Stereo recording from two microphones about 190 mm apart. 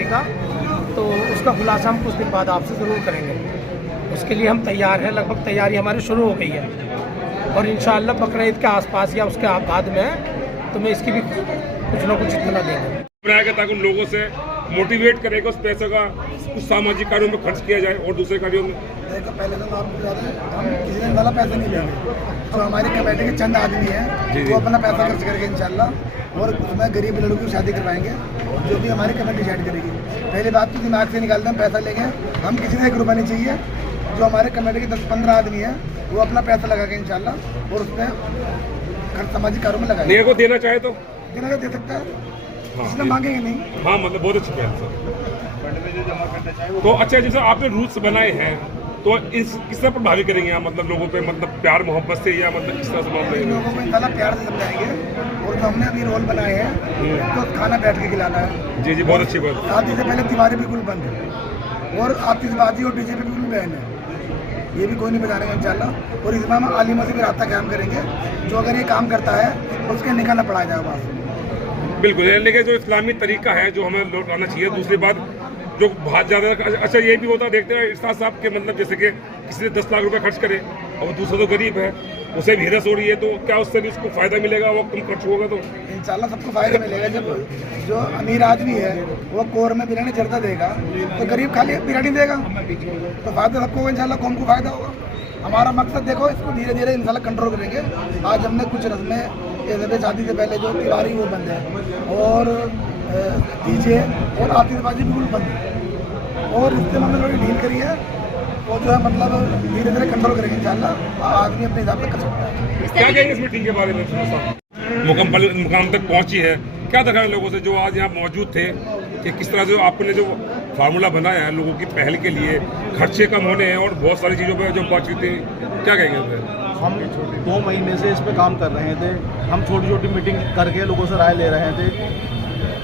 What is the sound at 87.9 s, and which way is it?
Speech, 5° right (ahead or behind).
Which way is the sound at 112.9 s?
50° right (ahead or behind).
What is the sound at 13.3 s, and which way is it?
A man's voice, 65° right (ahead or behind).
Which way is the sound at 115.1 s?
70° right (ahead or behind).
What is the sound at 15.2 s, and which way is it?
A man's voice, 50° right (ahead or behind).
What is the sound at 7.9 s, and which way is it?
Speech, 5° right (ahead or behind).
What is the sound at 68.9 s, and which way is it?
Speech, 10° right (ahead or behind).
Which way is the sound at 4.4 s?
10° right (ahead or behind).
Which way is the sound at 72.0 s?
55° right (ahead or behind).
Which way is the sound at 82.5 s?
50° right (ahead or behind).